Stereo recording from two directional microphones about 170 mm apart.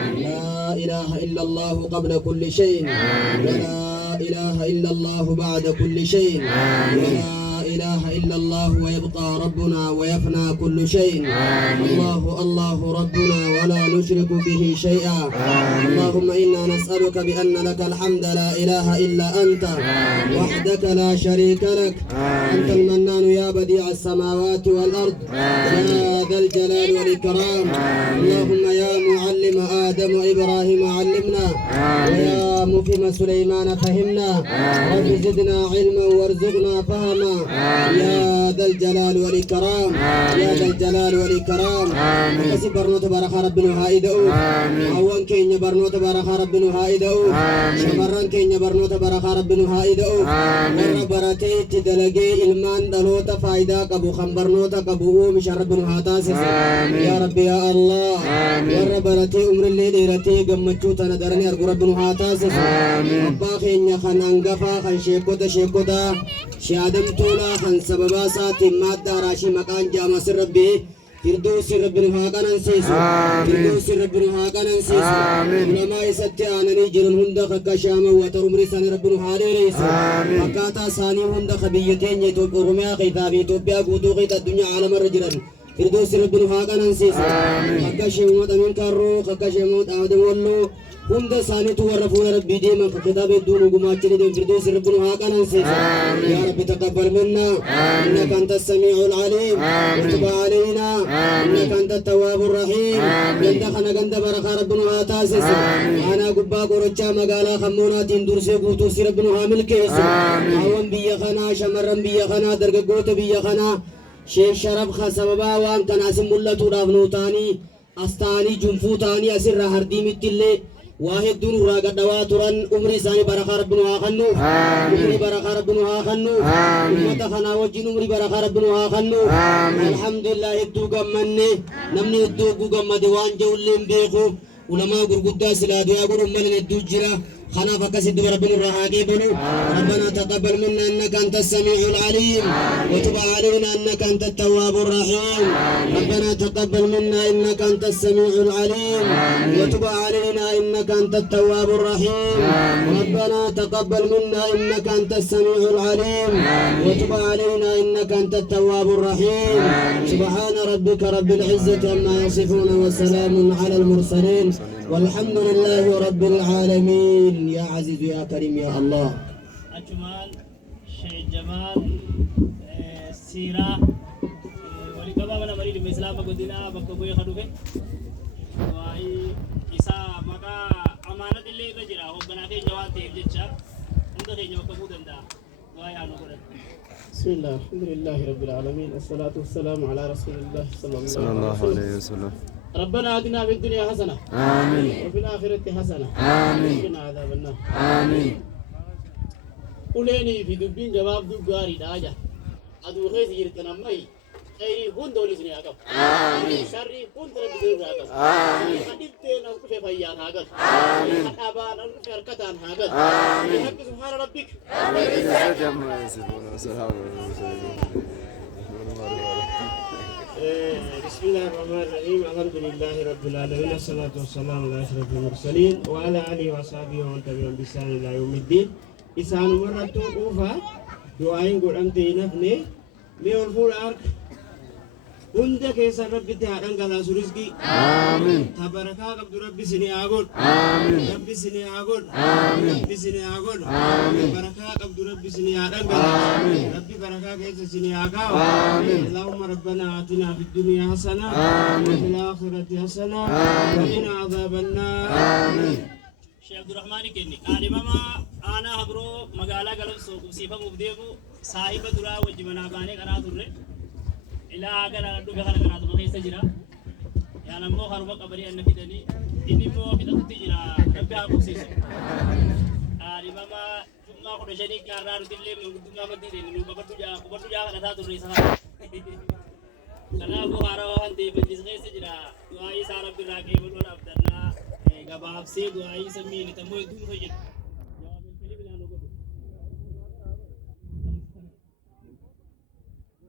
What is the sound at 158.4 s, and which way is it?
Speech, 25° right (ahead or behind).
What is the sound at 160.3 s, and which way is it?
Speech, 20° right (ahead or behind).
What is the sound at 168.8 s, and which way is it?
Speech, 20° right (ahead or behind).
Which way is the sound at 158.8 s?
15° right (ahead or behind).